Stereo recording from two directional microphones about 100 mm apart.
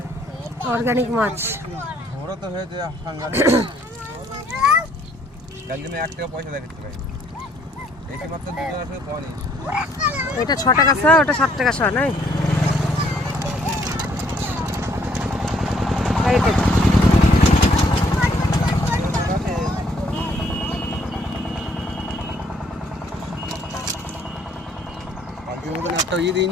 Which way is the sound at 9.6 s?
15° right (ahead or behind).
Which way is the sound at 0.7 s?
25° right (ahead or behind).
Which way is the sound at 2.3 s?
45° right (ahead or behind).